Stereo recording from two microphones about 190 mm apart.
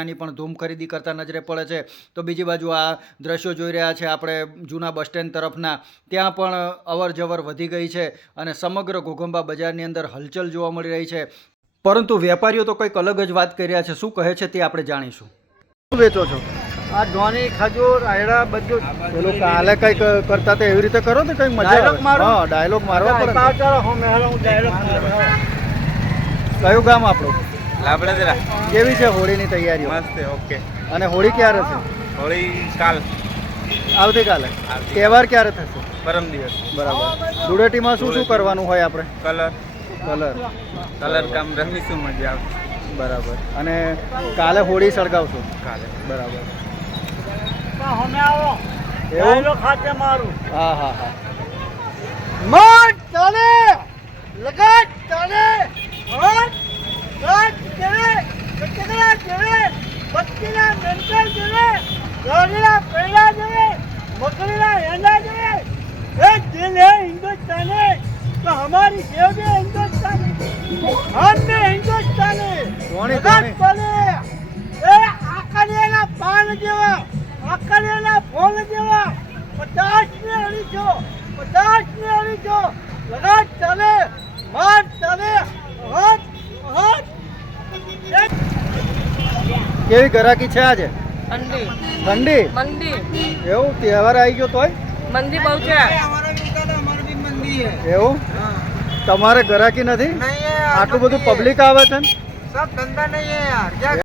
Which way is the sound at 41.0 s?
5° left (ahead or behind).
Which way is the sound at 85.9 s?
20° right (ahead or behind).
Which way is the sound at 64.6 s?
5° right (ahead or behind).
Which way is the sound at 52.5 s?
Centre (ahead or behind).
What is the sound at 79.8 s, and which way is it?
Speech, 10° right (ahead or behind).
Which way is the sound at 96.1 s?
35° left (ahead or behind).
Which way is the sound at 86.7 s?
25° right (ahead or behind).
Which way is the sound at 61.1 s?
5° right (ahead or behind).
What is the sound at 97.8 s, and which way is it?
Speech, centre (ahead or behind).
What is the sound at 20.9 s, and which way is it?
Speech, centre (ahead or behind).